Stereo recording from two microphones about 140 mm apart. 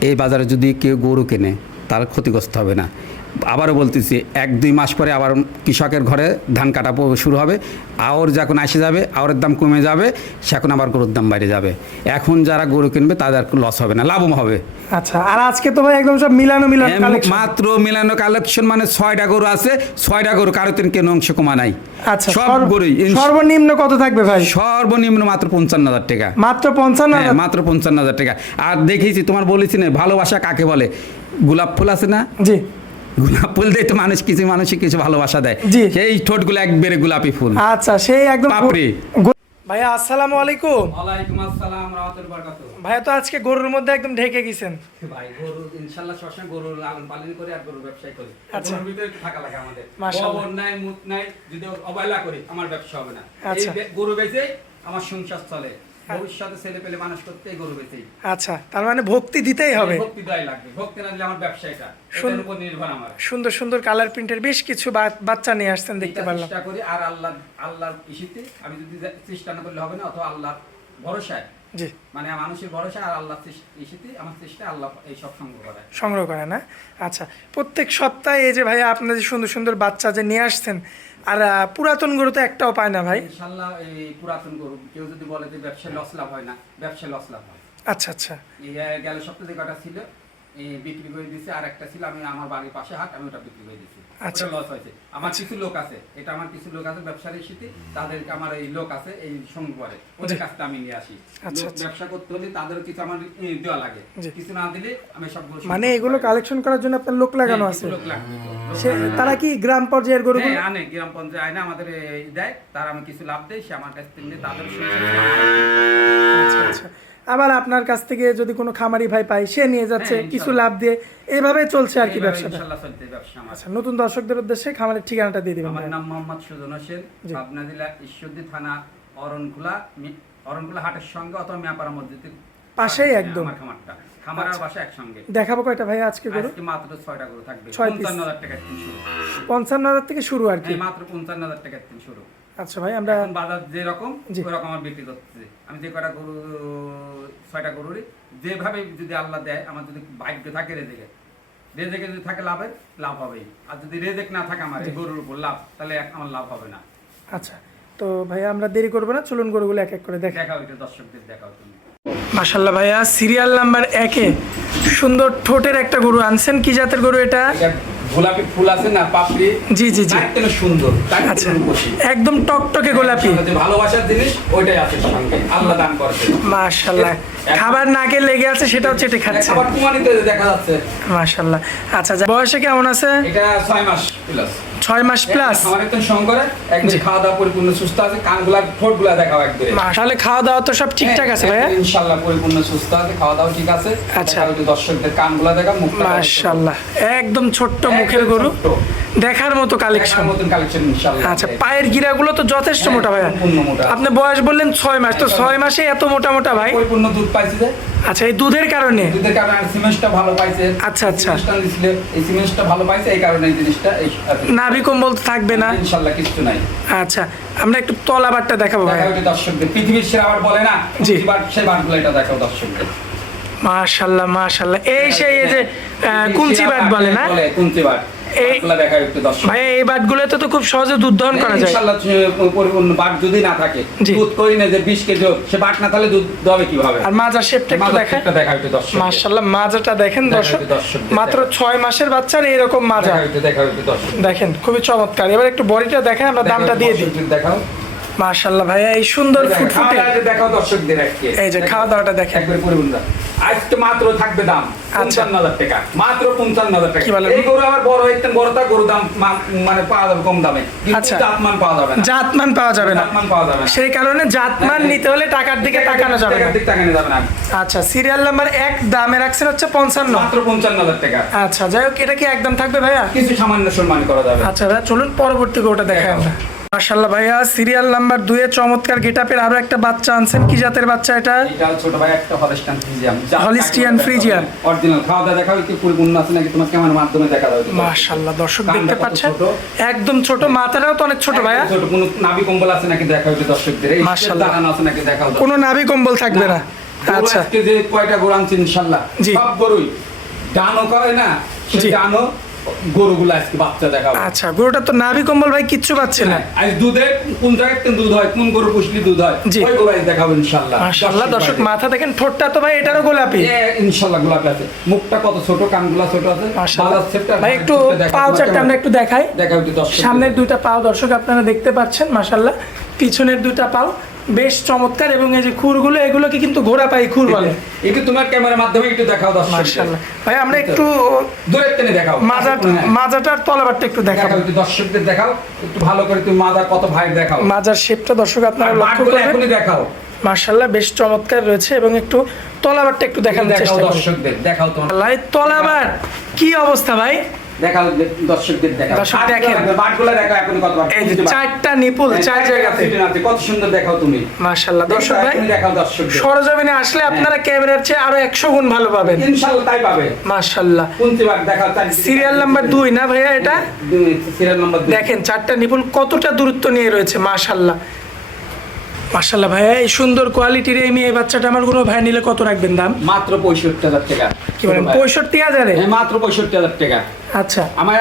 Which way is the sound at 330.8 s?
15° right (ahead or behind).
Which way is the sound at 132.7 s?
20° right (ahead or behind).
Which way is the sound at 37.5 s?
Centre (ahead or behind).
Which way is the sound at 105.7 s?
20° right (ahead or behind).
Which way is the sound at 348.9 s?
5° right (ahead or behind).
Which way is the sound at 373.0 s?
35° right (ahead or behind).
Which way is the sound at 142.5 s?
20° right (ahead or behind).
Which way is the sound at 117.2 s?
15° right (ahead or behind).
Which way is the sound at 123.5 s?
20° right (ahead or behind).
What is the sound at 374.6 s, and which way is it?
Speech, 15° right (ahead or behind).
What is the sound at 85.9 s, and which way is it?
A woman's voice, 25° right (ahead or behind).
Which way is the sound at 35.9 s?
90° left.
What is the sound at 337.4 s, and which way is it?
Speech, 20° right (ahead or behind).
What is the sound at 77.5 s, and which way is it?
Speech, 30° right (ahead or behind).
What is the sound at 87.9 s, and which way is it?
A woman's voice, 20° right (ahead or behind).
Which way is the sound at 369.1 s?
5° right (ahead or behind).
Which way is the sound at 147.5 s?
10° right (ahead or behind).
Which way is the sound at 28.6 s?
90° left.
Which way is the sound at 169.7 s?
20° right (ahead or behind).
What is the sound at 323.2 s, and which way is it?
Speech, 10° left (ahead or behind).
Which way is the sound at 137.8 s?
15° right (ahead or behind).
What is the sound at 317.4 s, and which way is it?
A woman's voice, 10° right (ahead or behind).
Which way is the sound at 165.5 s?
10° right (ahead or behind).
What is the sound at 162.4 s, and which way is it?
Speech, 15° right (ahead or behind).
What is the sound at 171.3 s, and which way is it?
A man's voice, 15° right (ahead or behind).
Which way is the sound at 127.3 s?
15° right (ahead or behind).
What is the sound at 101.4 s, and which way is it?
Speech, 20° right (ahead or behind).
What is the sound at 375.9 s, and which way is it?
A man's voice, 40° right (ahead or behind).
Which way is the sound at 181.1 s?
5° right (ahead or behind).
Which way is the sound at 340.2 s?
10° right (ahead or behind).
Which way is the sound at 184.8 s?
20° right (ahead or behind).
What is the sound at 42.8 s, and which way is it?
Speech, centre (ahead or behind).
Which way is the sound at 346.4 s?
10° right (ahead or behind).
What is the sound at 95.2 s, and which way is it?
Speech, 25° right (ahead or behind).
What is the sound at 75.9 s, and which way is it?
Speech, 20° right (ahead or behind).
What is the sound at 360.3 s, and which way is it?
A man's voice, 5° left (ahead or behind).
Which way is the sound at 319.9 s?
15° right (ahead or behind).